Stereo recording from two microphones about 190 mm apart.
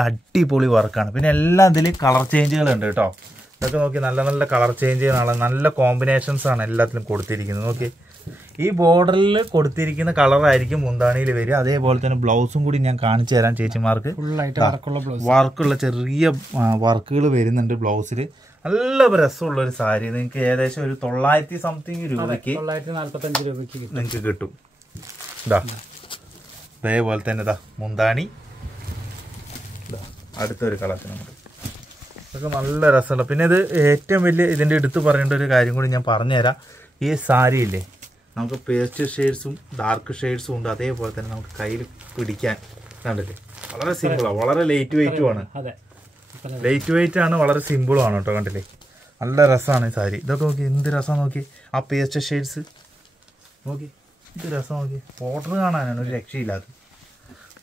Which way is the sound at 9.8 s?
10° right (ahead or behind).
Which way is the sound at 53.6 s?
5° right (ahead or behind).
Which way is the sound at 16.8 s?
25° right (ahead or behind).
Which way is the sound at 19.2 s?
Centre (ahead or behind).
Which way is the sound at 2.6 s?
5° right (ahead or behind).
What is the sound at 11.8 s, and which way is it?
Speech, 35° right (ahead or behind).